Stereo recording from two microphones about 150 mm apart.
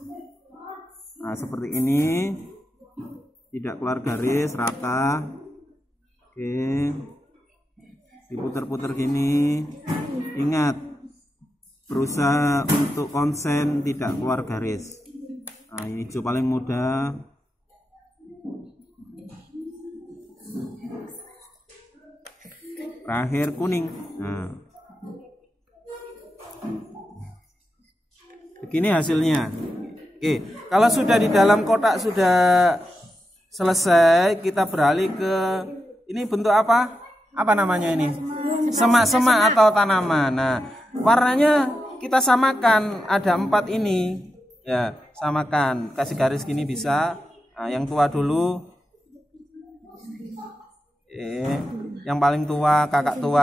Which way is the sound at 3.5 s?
20° left (ahead or behind).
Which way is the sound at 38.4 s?
60° right (ahead or behind).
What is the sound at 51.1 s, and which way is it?
Speech, centre (ahead or behind).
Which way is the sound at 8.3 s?
20° left (ahead or behind).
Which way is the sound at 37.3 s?
10° right (ahead or behind).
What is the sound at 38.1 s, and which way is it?
Speech, 40° right (ahead or behind).